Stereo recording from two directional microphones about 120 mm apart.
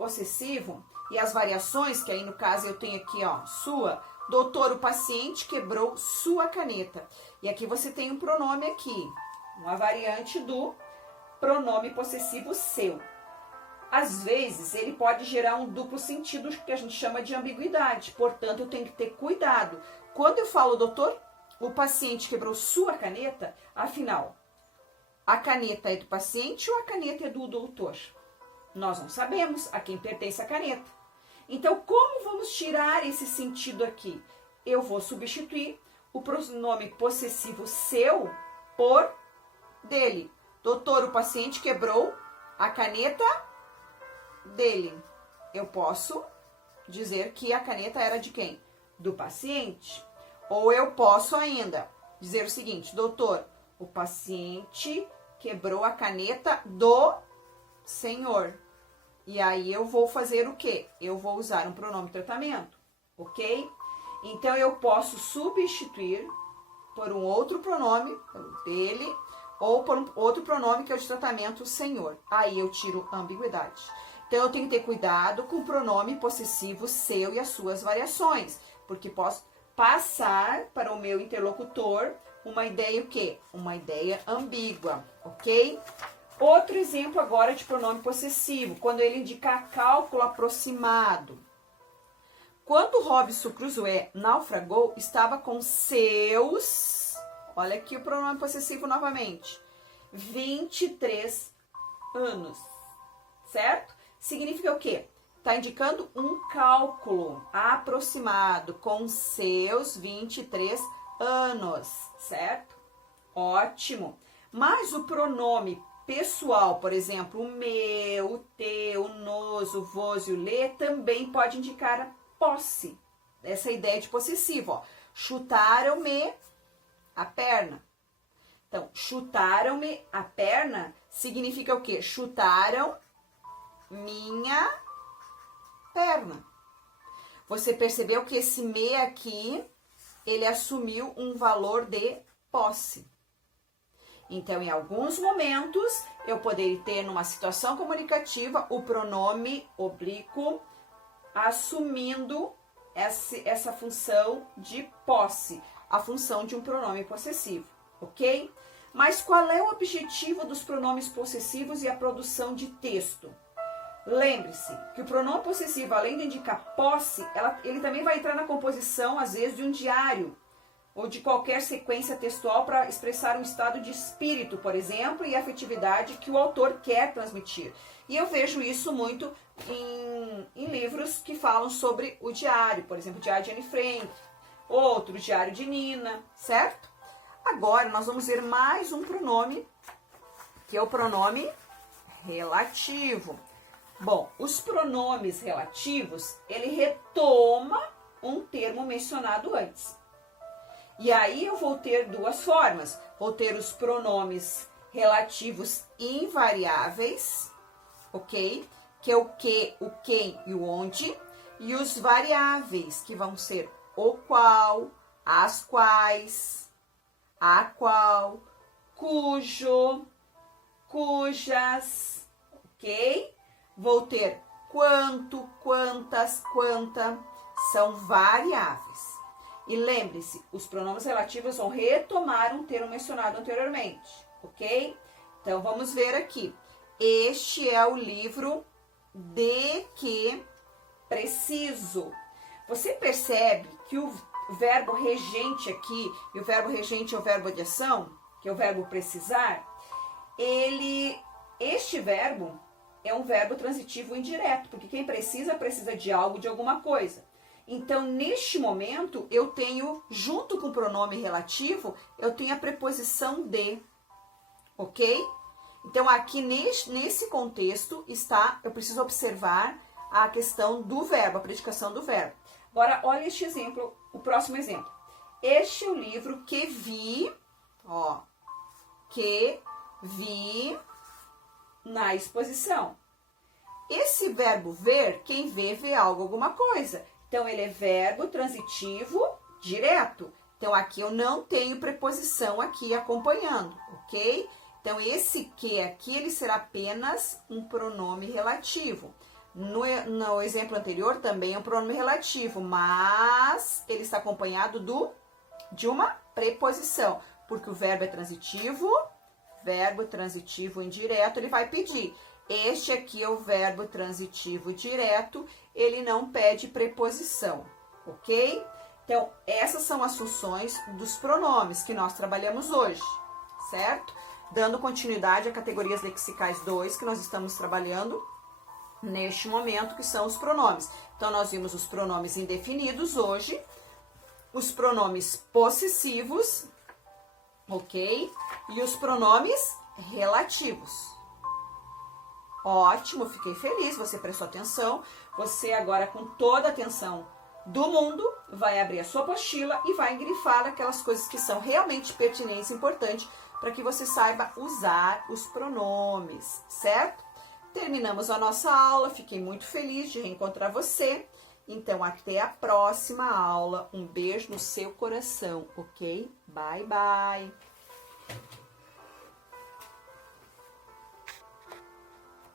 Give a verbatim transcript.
possessivo e as variações, que aí no caso eu tenho aqui, ó, sua. Doutor, o paciente quebrou sua caneta. E aqui você tem um pronome aqui, uma variante do pronome possessivo seu. Às vezes, ele pode gerar um duplo sentido, que a gente chama de ambiguidade. Portanto, eu tenho que ter cuidado. Quando eu falo, doutor, o paciente quebrou sua caneta, afinal, a caneta é do paciente ou a caneta é do doutor? Nós não sabemos a quem pertence a caneta. Então, como vamos tirar esse sentido aqui? Eu vou substituir o pronome possessivo seu por dele. Doutor, o paciente quebrou a caneta dele. Eu posso dizer que a caneta era de quem? Do paciente. Ou eu posso ainda dizer o seguinte, doutor, o paciente quebrou a caneta do senhor. E aí eu vou fazer o quê? Eu vou usar um pronome tratamento, ok? Então eu posso substituir por um outro pronome, pelo dele, ou por um outro pronome que é o de tratamento senhor. Aí eu tiro ambiguidade. Então eu tenho que ter cuidado com o pronome possessivo seu e as suas variações, porque posso passar para o meu interlocutor uma ideia o quê? Uma ideia ambígua, ok? Outro exemplo agora de pronome possessivo, quando ele indica cálculo aproximado. Quando Robinson Crusoe naufragou, estava com seus, olha aqui o pronome possessivo novamente, vinte e três anos, certo? Significa o quê? Está indicando um cálculo aproximado com seus vinte e três anos, certo? Ótimo. Mas o pronome pessoal, por exemplo, o meu, o teu, o nos, o vos e o lê, também pode indicar a posse. Essa ideia de possessivo, ó. Chutaram-me a perna. Então, chutaram-me a perna significa o quê? Chutaram minha perna. Você percebeu que esse me aqui, ele assumiu um valor de posse. Então, em alguns momentos, eu poderia ter, numa situação comunicativa, o pronome oblíquo assumindo essa, essa função de posse, a função de um pronome possessivo, ok? Mas qual é o objetivo dos pronomes possessivos e a produção de texto? Lembre-se que o pronome possessivo, além de indicar posse, ela, ele também vai entrar na composição, às vezes, de um diário ou de qualquer sequência textual para expressar um estado de espírito, por exemplo, e afetividade que o autor quer transmitir. E eu vejo isso muito em, em livros que falam sobre o diário, por exemplo, o Diário de Anne Frank, outro, o Diário de Nina, certo? Agora, nós vamos ver mais um pronome, que é o pronome relativo. Bom, os pronomes relativos, ele retoma um termo mencionado antes. E aí eu vou ter duas formas. Vou ter os pronomes relativos invariáveis, ok? Que é o que, o quem e o onde. E os variáveis, que vão ser o qual, as quais, a qual, cujo, cujas, ok? Vou ter quanto, quantas, quanta, são variáveis. E lembre-se, os pronomes relativos vão retomar um termo mencionado anteriormente, ok? Então, vamos ver aqui. Este é o livro de que preciso. Você percebe que o verbo regente aqui, e o verbo regente é o verbo de ação, que é o verbo precisar, ele, este verbo é um verbo transitivo indireto, porque quem precisa, precisa de algo, de alguma coisa. Então, neste momento, eu tenho, junto com o pronome relativo, eu tenho a preposição de, ok? Então, aqui nesse, nesse contexto, está, eu preciso observar a questão do verbo, a predicação do verbo. Agora, olha este exemplo, o próximo exemplo. Este é o livro que vi, ó, que vi na exposição. Esse verbo ver, quem vê, vê algo, alguma coisa. Então, ele é verbo transitivo direto. Então, aqui eu não tenho preposição aqui acompanhando, ok? Então, esse que aqui, ele será apenas um pronome relativo. No, no exemplo anterior, também é um pronome relativo, mas ele está acompanhado do, de uma preposição, porque o verbo é transitivo, verbo transitivo indireto, ele vai pedir. Este aqui é o verbo transitivo direto, ele não pede preposição, ok? Então, essas são as funções dos pronomes que nós trabalhamos hoje, certo? Dando continuidade a categorias lexicais dois que nós estamos trabalhando neste momento, que são os pronomes. Então, nós vimos os pronomes indefinidos hoje, os pronomes possessivos, ok? E os pronomes relativos. Ótimo, fiquei feliz, você prestou atenção. Você agora, com toda a atenção do mundo, vai abrir a sua apostila e vai grifar aquelas coisas que são realmente pertinentes e importantes para que você saiba usar os pronomes, certo? Terminamos a nossa aula, fiquei muito feliz de reencontrar você. Então, até a próxima aula. Um beijo no seu coração, ok? Bye, bye!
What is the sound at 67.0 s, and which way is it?
Speech, 40° right (ahead or behind).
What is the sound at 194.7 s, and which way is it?
Speech, 50° right (ahead or behind).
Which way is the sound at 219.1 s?
50° right (ahead or behind).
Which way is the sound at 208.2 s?
35° right (ahead or behind).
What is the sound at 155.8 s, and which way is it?
Speech, 35° right (ahead or behind).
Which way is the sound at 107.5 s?
40° right (ahead or behind).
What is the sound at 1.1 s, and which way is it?
A woman's voice, 40° right (ahead or behind).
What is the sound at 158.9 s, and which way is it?
Speech, 40° right (ahead or behind).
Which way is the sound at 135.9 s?
35° right (ahead or behind).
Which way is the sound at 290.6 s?
35° right (ahead or behind).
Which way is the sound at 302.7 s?
35° right (ahead or behind).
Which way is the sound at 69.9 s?
35° right (ahead or behind).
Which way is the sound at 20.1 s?
40° right (ahead or behind).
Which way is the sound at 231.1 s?
45° right (ahead or behind).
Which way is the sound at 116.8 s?
35° right (ahead or behind).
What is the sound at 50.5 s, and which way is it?
Speech, 40° right (ahead or behind).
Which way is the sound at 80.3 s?
50° right (ahead or behind).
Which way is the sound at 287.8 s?
45° right (ahead or behind).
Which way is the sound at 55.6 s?
40° right (ahead or behind).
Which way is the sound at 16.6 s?
45° right (ahead or behind).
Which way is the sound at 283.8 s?
35° right (ahead or behind).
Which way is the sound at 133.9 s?
35° right (ahead or behind).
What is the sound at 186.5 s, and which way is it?
A woman's voice, 35° right (ahead or behind).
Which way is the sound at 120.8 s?
45° right (ahead or behind).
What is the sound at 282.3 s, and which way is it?
Speech, 45° right (ahead or behind).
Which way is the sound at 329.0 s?
25° right (ahead or behind).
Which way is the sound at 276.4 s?
35° right (ahead or behind).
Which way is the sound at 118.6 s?
45° right (ahead or behind).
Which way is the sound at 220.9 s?
50° right (ahead or behind).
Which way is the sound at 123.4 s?
40° right (ahead or behind).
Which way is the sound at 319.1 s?
40° right (ahead or behind).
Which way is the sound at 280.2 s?
35° right (ahead or behind).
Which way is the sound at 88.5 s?
45° right (ahead or behind).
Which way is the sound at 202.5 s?
40° right (ahead or behind).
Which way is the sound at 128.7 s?
40° right (ahead or behind).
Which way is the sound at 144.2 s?
35° right (ahead or behind).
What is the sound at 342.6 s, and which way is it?
Speech, 30° right (ahead or behind).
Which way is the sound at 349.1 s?
50° right (ahead or behind).